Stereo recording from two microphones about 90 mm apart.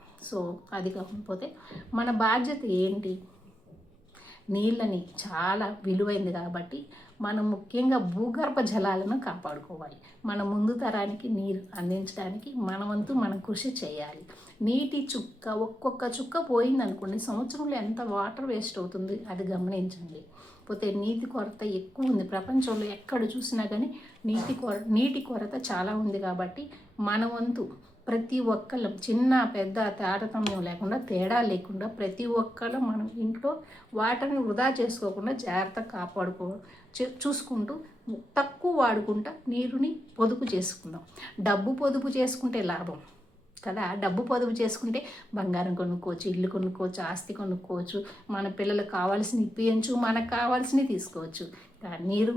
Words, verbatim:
So అది కాకపోతే మన బాధ్యత ఏంటి, నీళ్ళని చాలా విలువైంది కాబట్టి మనం ముఖ్యంగా భూగర్భ జలాలను కాపాడుకోవాలి. మన ముందు తరానికి నీరు అందించడానికి మన వంతు మనం కృషి చేయాలి. నీటి చుక్క ఒక్కొక్క చుక్క పోయిందనుకోండి, సంవత్సరంలో ఎంత వాటర్ వేస్ట్ అవుతుంది అది గమనించండి. పోతే నీటి కొరత ఎక్కువ ఉంది ప్రపంచంలో, ఎక్కడ చూసినా కానీ నీటి కొర నీటి కొరత చాలా ఉంది. కాబట్టి మన వంతు ప్రతి ఒక్కళ్ళం చిన్న పెద్ద తారతమ్యం లేకుండా, తేడా లేకుండా ప్రతి ఒక్కళ్ళం మనం ఇంట్లో వాటర్ని వృధా చేసుకోకుండా జాగ్రత్తగా కాపాడుకో చూసుకుంటూ తక్కువ వాడుకుంటా నీరుని పొదుపు చేసుకుందాం. డబ్బు పొదుపు చేసుకుంటే లాభం కదా, డబ్బు పొదుపు చేసుకుంటే బంగారం కొనుక్కోవచ్చు, ఇల్లు కొనుక్కోవచ్చు, ఆస్తి కొనుక్కోవచ్చు, మన పిల్లలకు కావాల్సినవి ఇప్పించు, మనకు కావాల్సినవి తీసుకోవచ్చు. నీరు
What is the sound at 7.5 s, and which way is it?
Speech, 20° left (ahead or behind).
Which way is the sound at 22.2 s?
15° left (ahead or behind).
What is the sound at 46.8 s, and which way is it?
A woman's voice, 10° left (ahead or behind).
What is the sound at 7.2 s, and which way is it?
Speech, 35° left (ahead or behind).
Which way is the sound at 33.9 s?
15° left (ahead or behind).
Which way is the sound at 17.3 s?
Centre (ahead or behind).